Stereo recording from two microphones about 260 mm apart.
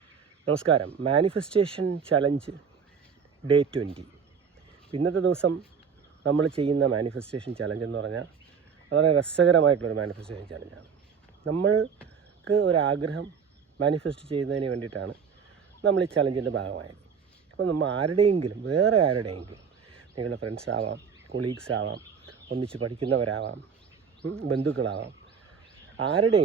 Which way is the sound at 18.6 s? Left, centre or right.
Right.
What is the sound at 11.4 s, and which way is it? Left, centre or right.
Speech, right.